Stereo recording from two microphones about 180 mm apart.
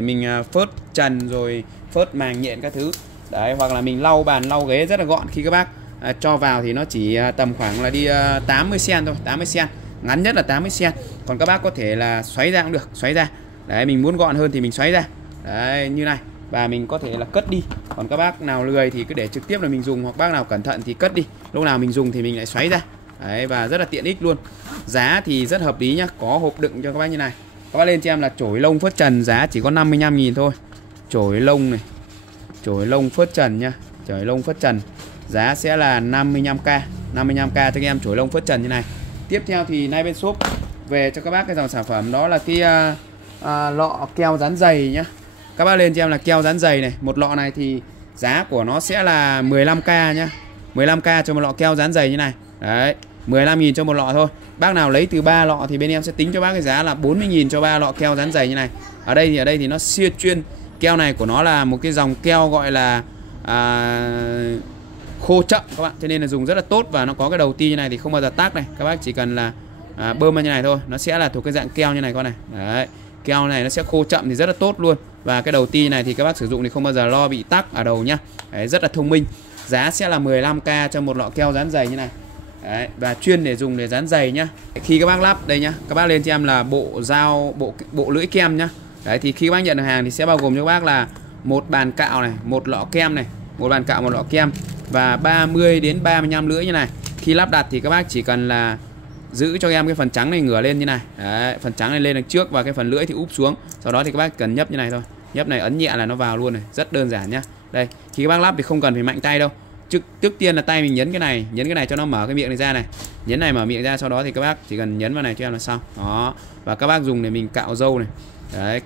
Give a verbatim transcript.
Mình phớt trần rồi phớt màng nhện các thứ. Đấy, hoặc là mình lau bàn lau ghế rất là gọn. Khi các bác à, cho vào thì nó chỉ tầm khoảng là đi à, tám mươi xăng ti mét thôi, tám mươi xăng ti mét, ngắn nhất là tám mươi xăng ti mét. Còn các bác có thể là xoáy ra cũng được, xoáy ra. Đấy, mình muốn gọn hơn thì mình xoáy ra. Đấy, như này. Và mình có thể là cất đi. Còn các bác nào lười thì cứ để trực tiếp là mình dùng, hoặc bác nào cẩn thận thì cất đi. Lúc nào mình dùng thì mình lại xoáy ra. Đấy, và rất là tiện ích luôn. Giá thì rất hợp lý nhá, có hộp đựng cho các bác như này. Các bác lên cho em là chổi lông phớt trần, giá chỉ có năm mươi lăm nghìn thôi. Chổi lông này, chổi lông phớt trần nha, chổi lông phớt trần, giá sẽ là năm mươi lăm k, năm mươi lăm k cho các em chổi lông phớt trần như này. Tiếp theo thì nay bên shop về cho các bác cái dòng sản phẩm đó là cái uh, uh, lọ keo dán giày nhá. Các bác lên cho em là keo dán giày này, một lọ này thì giá của nó sẽ là mười lăm k nhá, mười lăm k cho một lọ keo dán giày như này. Đấy, mười lăm nghìn cho một lọ thôi. Bác nào lấy từ ba lọ thì bên em sẽ tính cho bác cái giá là bốn mươi nghìn cho ba lọ keo dán giày như này. Ở đây thì ở đây thì nó siêu chuyên. Keo này của nó là một cái dòng keo gọi là à, khô chậm các bạn, cho nên là dùng rất là tốt. Và nó có cái đầu ti như này thì không bao giờ tắc này. Các bác chỉ cần là à, bơm vào như này thôi, nó sẽ là thuộc cái dạng keo như này con này. Đấy, keo này nó sẽ khô chậm thì rất là tốt luôn. Và cái đầu ti này thì các bác sử dụng thì không bao giờ lo bị tắc ở đầu nhá. Đấy, rất là thông minh. Giá sẽ là mười lăm k cho một lọ keo dán giày như này. Đấy, và chuyên để dùng để dán giày nhá. Khi các bác lắp đây nhá, các bác lên cho em là bộ dao, bộ bộ lưỡi kem nhá. Đấy, thì khi các bác nhận được hàng thì sẽ bao gồm cho các bác là một bàn cạo này, một lọ kem này, một bàn cạo, một lọ kem và ba mươi đến ba mươi lăm lưỡi như này. Khi lắp đặt thì các bác chỉ cần là giữ cho em cái phần trắng này ngửa lên như này. Đấy, phần trắng này lên đằng trước và cái phần lưỡi thì úp xuống. Sau đó thì các bác cần nhấp như này thôi. Nhấp này ấn nhẹ là nó vào luôn này, rất đơn giản nhá. Đây, khi các bác lắp thì không cần phải mạnh tay đâu. Trước, trước tiên là tay mình nhấn cái này, nhấn cái này cho nó mở cái miệng này ra này. Nhấn này mở miệng ra, sau đó thì các bác chỉ cần nhấn vào này cho em là xong. Đó. Và các bác dùng để mình cạo râu này. Đấy,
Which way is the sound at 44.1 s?
10° right (ahead or behind).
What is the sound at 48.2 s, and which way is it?
Speech, 50° right (ahead or behind).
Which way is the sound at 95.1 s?
60° right (ahead or behind).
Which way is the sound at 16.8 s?
30° right (ahead or behind).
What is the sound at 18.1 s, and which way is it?
Speech, 55° right (ahead or behind).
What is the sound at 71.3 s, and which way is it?
Speech, 55° right (ahead or behind).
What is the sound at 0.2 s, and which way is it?
Speech, 55° right (ahead or behind).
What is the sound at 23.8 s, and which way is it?
Speech, 55° right (ahead or behind).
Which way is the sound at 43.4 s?
5° right (ahead or behind).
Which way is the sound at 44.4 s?
40° right (ahead or behind).